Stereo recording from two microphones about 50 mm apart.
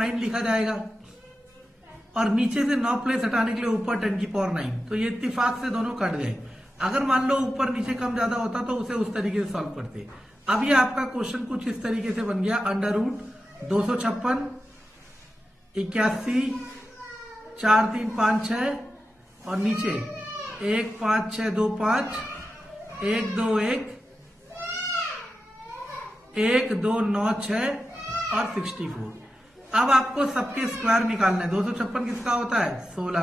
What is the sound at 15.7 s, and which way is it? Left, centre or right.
A woman's voice, centre.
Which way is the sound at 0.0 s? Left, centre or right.
Centre.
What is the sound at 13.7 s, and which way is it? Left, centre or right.
Speech, centre.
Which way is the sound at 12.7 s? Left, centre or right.
Centre.